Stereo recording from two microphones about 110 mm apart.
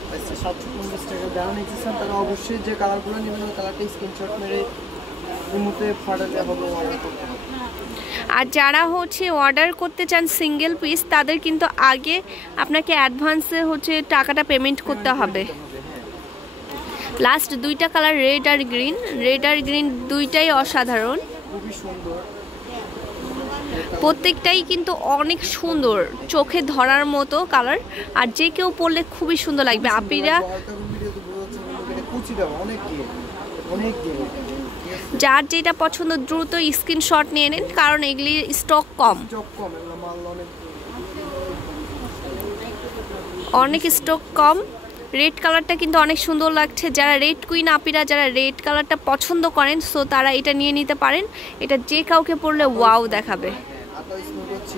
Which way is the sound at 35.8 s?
20° right (ahead or behind).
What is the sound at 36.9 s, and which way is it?
Speech, centre (ahead or behind).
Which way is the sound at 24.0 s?
5° right (ahead or behind).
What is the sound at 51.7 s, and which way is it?
Speech, 15° right (ahead or behind).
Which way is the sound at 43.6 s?
5° left (ahead or behind).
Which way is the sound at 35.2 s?
5° right (ahead or behind).